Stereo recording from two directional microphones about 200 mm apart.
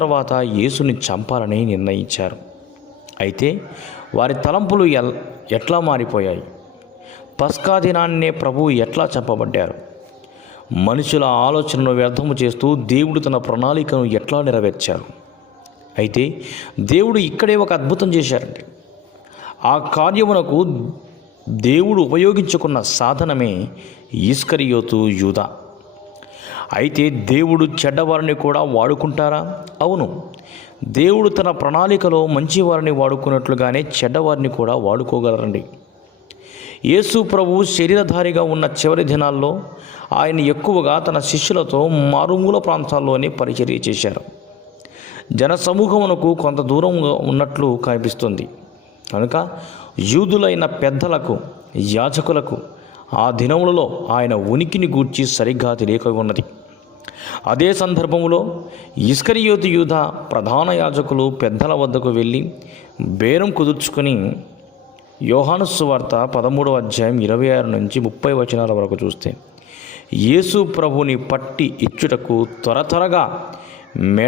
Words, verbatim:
తర్వాత యేసుని చంపాలని నిర్ణయించారు. అయితే వారి తలంపులు ఎల్ ఎట్లా మారిపోయాయి? పస్కా దినాన్నే ప్రభువు ఎట్లా చంపబడ్డారు? మనుషుల ఆలోచనను వ్యర్థము చేస్తూ దేవుడు తన ప్రణాళికను ఎట్లా నెరవేర్చారు? అయితే దేవుడు ఇక్కడే ఒక అద్భుతం చేశారండి. ఆ కార్యమునకు దేవుడు ఉపయోగించుకున్న సాధనమే ఇస్కరియోతు యూదా. అయితే దేవుడు చెడ్డవారిని కూడా వాడుకుంటారా? అవును, దేవుడు తన ప్రణాళికలో మంచివారిని వాడుకున్నట్లుగానే చెడ్డవారిని కూడా వాడుకోగలరండి. యేసు ప్రభువు శరీరధారిగా ఉన్న చివరి దినాల్లో ఆయన ఎక్కువగా తన శిష్యులతో మారుమూల ప్రాంతాల్లోనే పరిచర్య చేశారు. జన సమూహమునకు కొంత దూరం ఉన్నట్లు కనిపిస్తుంది కనుక యూదులైన పెద్దలకు, యాజకులకు ఆ దినములలో ఆయన ఉనికిని గూర్చి సరిగ్గా తెలియక ఉన్నది. అదే సందర్భంలో ఇస్కరియోతు యూదా ప్రధాన యాజకులు పెద్దల వద్దకు వెళ్ళి బేరం కుదుర్చుకొని యోహాను సువార్త పదమూడవ అధ్యాయం ఇరవై ఆరు నుంచి ముప్పై వచనాల వరకు చూస్తే యేసు ప్రభుని పట్టి ఇచ్చుటకు త్వర త్వరగా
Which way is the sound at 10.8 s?
35° left (ahead or behind).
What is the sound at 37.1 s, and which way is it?
A man's voice, 35° left (ahead or behind).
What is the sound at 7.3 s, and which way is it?
Speech, 35° left (ahead or behind).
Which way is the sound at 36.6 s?
35° left (ahead or behind).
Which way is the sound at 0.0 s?
35° left (ahead or behind).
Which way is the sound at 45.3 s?
40° left (ahead or behind).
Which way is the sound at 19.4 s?
35° left (ahead or behind).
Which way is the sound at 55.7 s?
35° left (ahead or behind).